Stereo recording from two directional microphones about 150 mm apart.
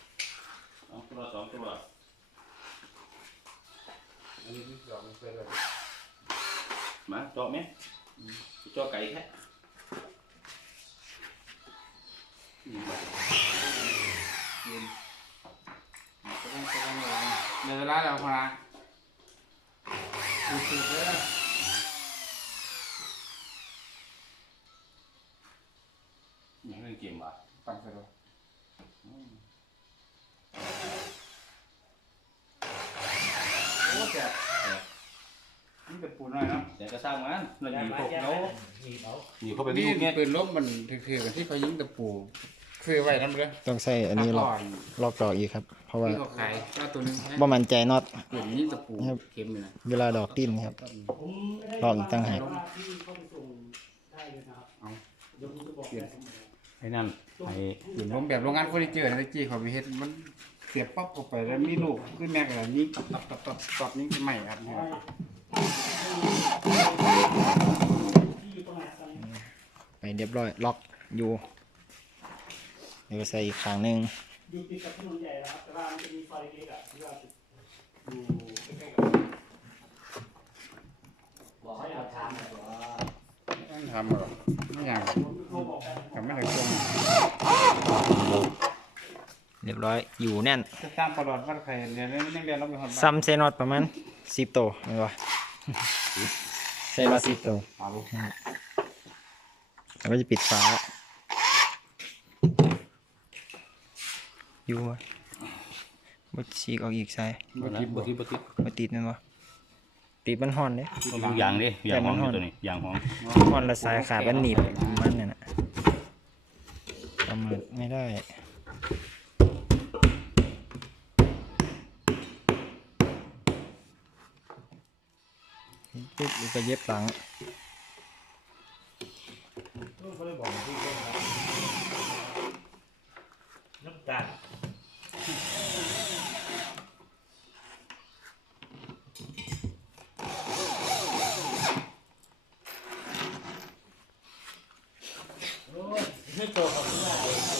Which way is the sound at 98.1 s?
10° left (ahead or behind).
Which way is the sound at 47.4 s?
5° right (ahead or behind).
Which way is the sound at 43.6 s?
Centre (ahead or behind).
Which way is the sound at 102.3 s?
10° right (ahead or behind).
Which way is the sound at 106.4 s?
5° right (ahead or behind).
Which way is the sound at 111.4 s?
20° left (ahead or behind).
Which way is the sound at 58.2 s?
40° right (ahead or behind).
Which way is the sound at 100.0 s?
Centre (ahead or behind).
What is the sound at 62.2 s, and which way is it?
Speech, 5° right (ahead or behind).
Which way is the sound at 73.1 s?
5° right (ahead or behind).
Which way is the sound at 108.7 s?
5° right (ahead or behind).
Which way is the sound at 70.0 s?
5° right (ahead or behind).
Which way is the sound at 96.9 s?
10° right (ahead or behind).